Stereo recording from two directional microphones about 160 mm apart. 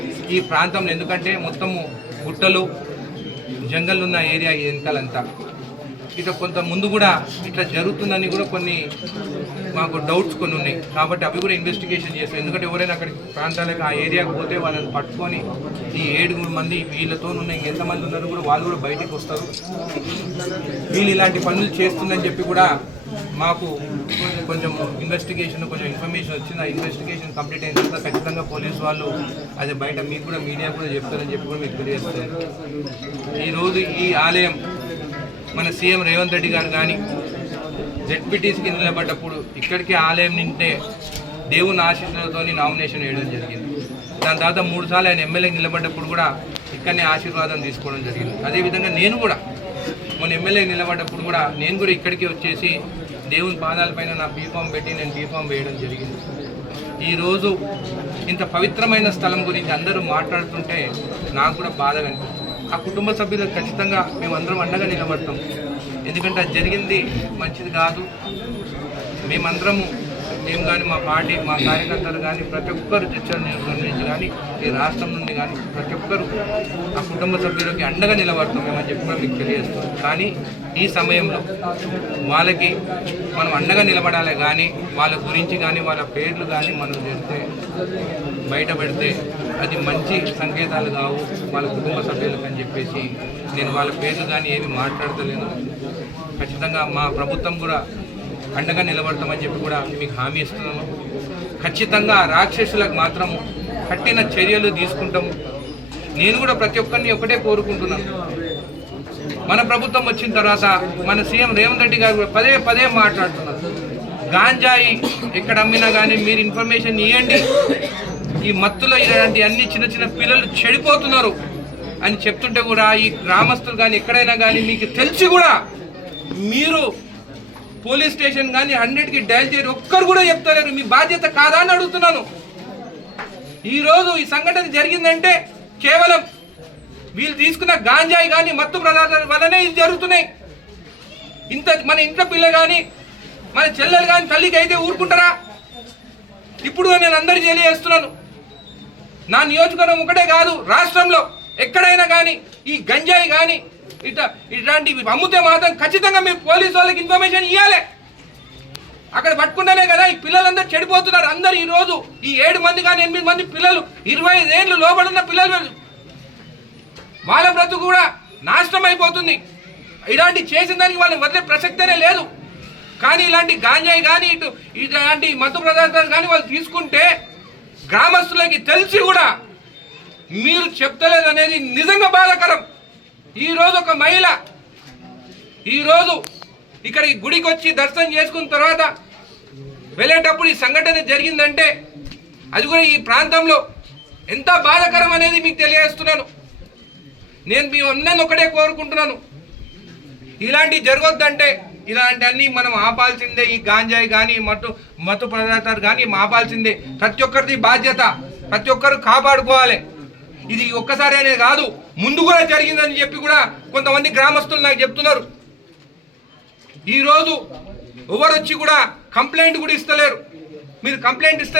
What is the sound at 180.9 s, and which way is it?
A man's voice, 25° right (ahead or behind).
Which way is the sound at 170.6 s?
20° right (ahead or behind).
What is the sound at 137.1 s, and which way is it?
A man's voice, 20° right (ahead or behind).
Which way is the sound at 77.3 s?
20° right (ahead or behind).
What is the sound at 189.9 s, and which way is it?
A man's voice, 5° right (ahead or behind).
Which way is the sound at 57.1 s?
20° right (ahead or behind).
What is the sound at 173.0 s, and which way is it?
A woman's voice, 20° right (ahead or behind).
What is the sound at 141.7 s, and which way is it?
A man's voice, 20° right (ahead or behind).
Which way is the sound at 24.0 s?
20° left (ahead or behind).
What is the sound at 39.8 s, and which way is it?
A man's voice, 15° right (ahead or behind).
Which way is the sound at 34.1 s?
20° right (ahead or behind).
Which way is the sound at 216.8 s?
20° right (ahead or behind).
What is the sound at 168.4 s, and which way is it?
A woman's voice, 20° right (ahead or behind).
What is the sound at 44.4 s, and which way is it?
A man's voice, 15° right (ahead or behind).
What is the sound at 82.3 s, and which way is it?
A man's voice, 15° right (ahead or behind).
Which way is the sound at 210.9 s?
20° right (ahead or behind).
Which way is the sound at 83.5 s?
20° right (ahead or behind).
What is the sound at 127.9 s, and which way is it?
A man's voice, 15° right (ahead or behind).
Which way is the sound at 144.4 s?
20° right (ahead or behind).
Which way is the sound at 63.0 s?
15° right (ahead or behind).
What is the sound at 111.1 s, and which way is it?
A man's voice, 15° right (ahead or behind).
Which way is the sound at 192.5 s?
15° right (ahead or behind).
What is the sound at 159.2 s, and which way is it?
A man's voice, 25° right (ahead or behind).